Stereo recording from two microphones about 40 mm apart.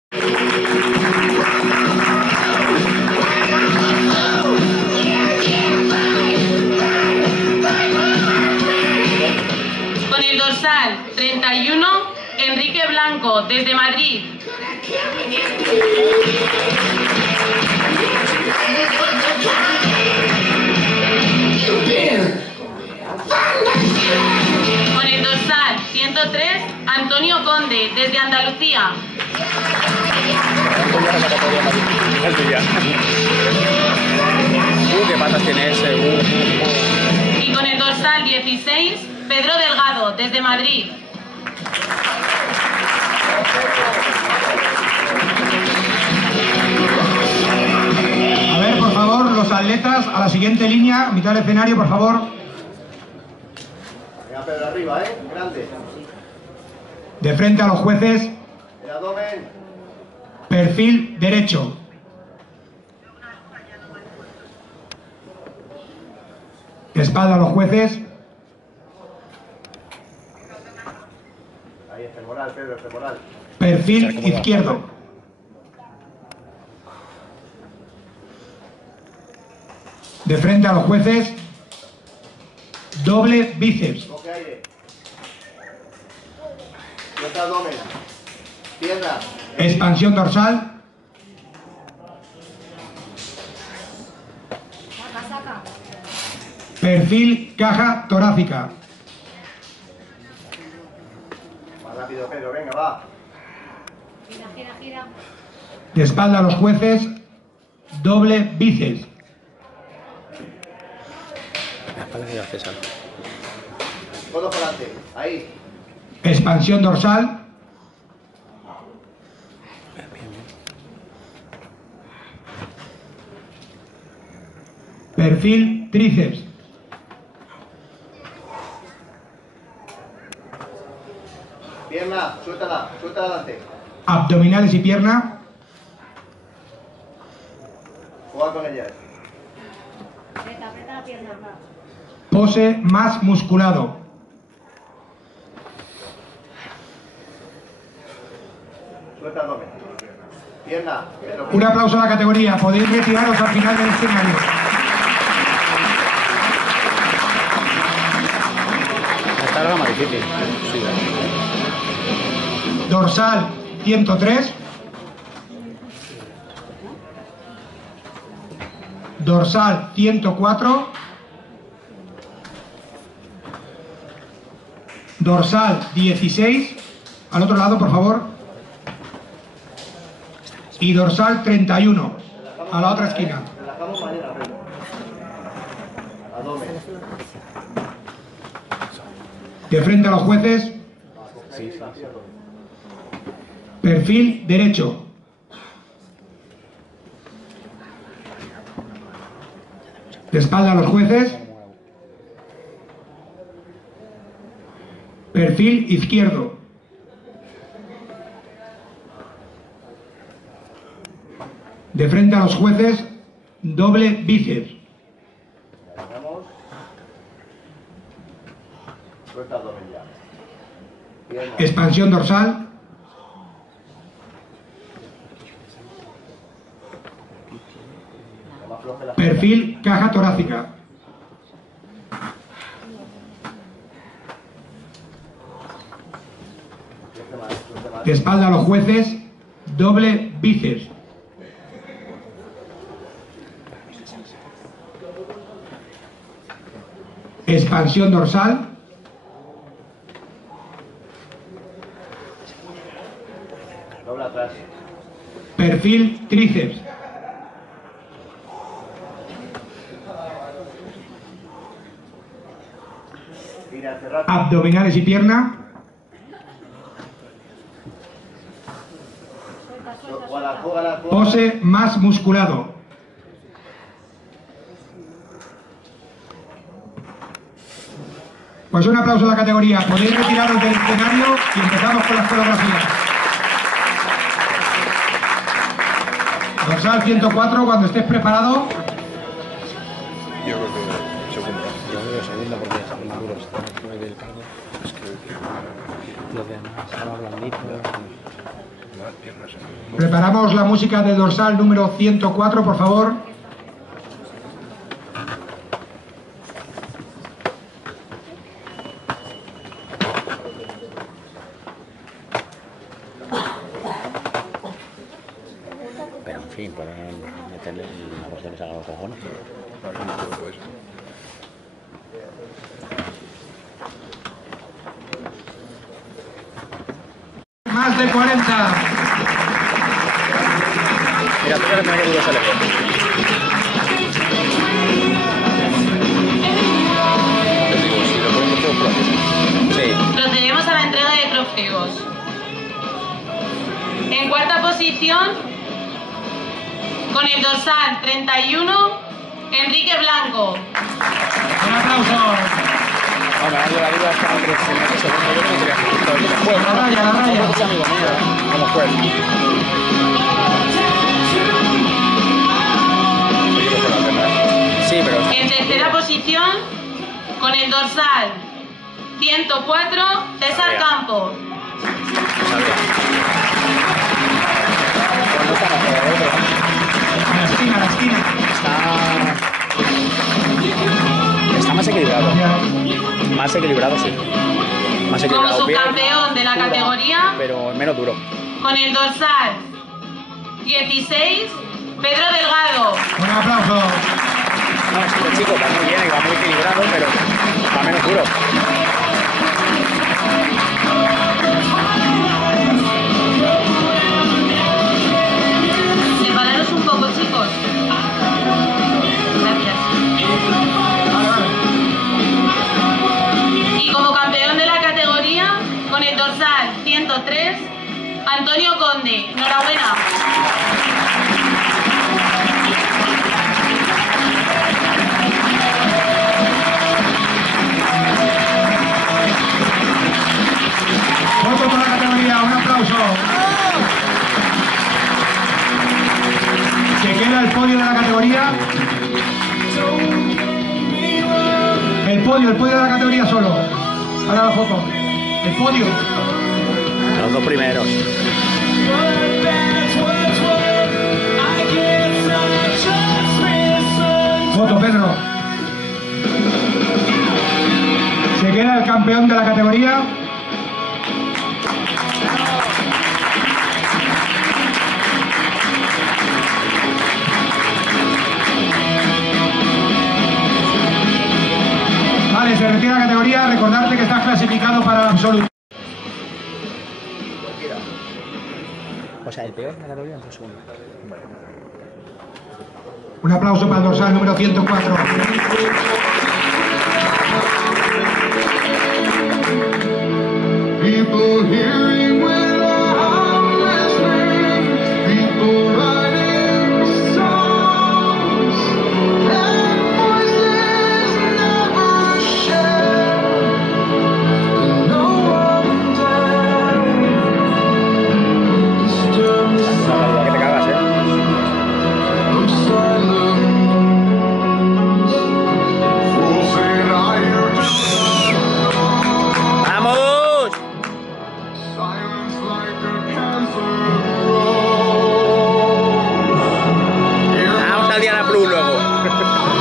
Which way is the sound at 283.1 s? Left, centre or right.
Left.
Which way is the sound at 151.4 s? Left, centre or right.
Left.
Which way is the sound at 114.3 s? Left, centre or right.
Left.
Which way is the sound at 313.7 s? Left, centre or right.
Centre.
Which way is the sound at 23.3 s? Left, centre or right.
Left.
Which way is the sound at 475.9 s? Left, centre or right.
Left.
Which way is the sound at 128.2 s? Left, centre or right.
Centre.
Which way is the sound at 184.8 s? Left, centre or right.
Left.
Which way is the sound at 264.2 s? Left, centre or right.
Left.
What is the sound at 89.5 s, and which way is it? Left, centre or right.
Speech, left.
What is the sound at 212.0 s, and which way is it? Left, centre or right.
A man's voice, left.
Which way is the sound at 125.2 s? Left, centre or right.
Left.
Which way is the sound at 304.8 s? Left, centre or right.
Left.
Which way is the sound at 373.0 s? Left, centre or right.
Left.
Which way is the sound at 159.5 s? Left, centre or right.
Left.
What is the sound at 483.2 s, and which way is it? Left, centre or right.
A man's voice, left.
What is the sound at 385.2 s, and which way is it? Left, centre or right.
Speech, left.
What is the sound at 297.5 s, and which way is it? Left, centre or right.
A man's voice, left.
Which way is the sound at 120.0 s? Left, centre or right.
Centre.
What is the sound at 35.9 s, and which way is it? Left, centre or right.
Music, left.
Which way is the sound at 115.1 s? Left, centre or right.
Left.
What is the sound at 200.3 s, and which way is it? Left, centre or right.
Speech, left.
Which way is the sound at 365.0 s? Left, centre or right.
Left.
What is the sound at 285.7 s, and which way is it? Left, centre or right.
Applause, left.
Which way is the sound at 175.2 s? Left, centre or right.
Left.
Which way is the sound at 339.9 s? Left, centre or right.
Left.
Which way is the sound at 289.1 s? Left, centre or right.
Left.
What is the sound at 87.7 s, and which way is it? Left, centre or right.
Speech, centre.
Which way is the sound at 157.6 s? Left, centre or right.
Left.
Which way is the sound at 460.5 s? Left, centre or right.
Left.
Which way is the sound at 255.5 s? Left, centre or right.
Left.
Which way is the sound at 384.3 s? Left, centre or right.
Left.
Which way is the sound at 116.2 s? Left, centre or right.
Left.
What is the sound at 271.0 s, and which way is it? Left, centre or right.
A man's voice, left.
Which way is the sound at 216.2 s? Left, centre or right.
Left.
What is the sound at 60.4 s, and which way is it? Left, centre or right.
A man's voice, left.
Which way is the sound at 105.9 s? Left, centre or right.
Left.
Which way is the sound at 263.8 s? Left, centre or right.
Left.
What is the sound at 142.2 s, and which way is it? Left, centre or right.
A man's voice, left.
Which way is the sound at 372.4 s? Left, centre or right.
Centre.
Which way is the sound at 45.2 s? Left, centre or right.
Left.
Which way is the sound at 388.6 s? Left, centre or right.
Left.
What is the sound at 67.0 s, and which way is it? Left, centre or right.
A man's voice, left.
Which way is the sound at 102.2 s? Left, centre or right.
Left.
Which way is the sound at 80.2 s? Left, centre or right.
Left.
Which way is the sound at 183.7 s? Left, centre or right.
Centre.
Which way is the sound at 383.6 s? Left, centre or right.
Left.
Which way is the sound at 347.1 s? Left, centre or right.
Left.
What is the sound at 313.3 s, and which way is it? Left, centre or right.
Dog, left.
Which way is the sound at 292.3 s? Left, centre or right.
Left.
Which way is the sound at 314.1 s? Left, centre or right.
Left.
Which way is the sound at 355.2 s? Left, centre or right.
Left.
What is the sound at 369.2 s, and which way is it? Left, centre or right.
A woman's voice, left.